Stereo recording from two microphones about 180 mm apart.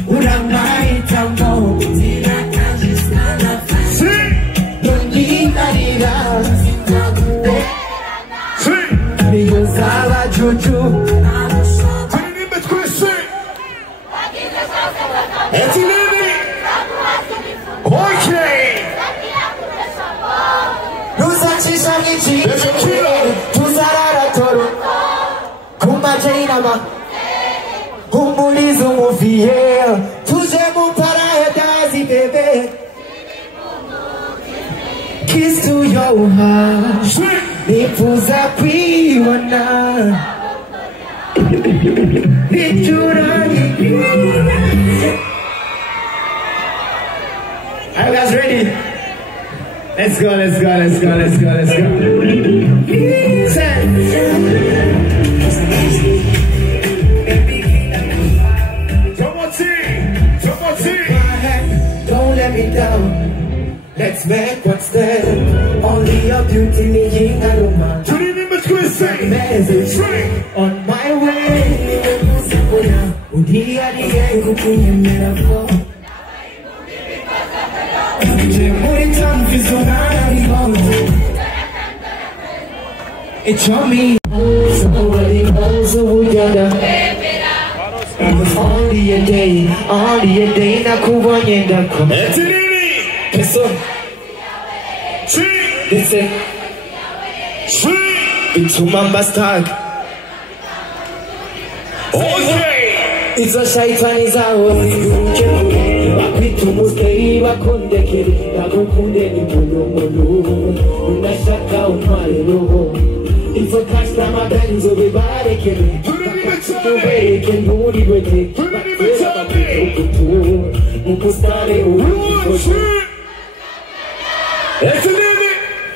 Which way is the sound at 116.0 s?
35° left (ahead or behind).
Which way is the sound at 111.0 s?
30° left (ahead or behind).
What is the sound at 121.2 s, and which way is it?
Music, 35° left (ahead or behind).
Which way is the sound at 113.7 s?
30° left (ahead or behind).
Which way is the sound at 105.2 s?
35° left (ahead or behind).